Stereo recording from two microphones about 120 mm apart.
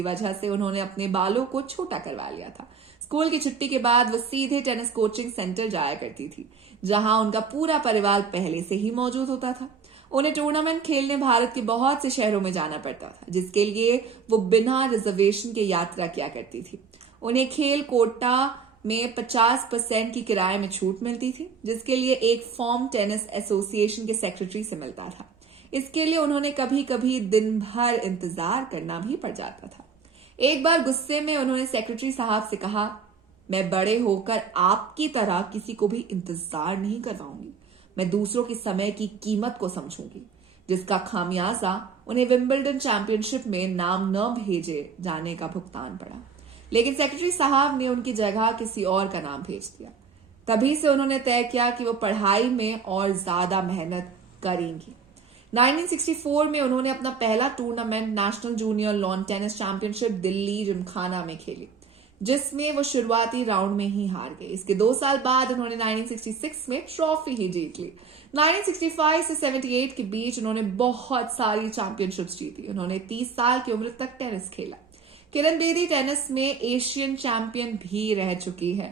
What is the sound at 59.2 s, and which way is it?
A woman's voice, 60° right (ahead or behind).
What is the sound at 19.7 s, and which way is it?
Speech, 55° right (ahead or behind).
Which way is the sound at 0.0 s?
55° right (ahead or behind).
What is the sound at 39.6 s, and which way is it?
A woman's voice, 55° right (ahead or behind).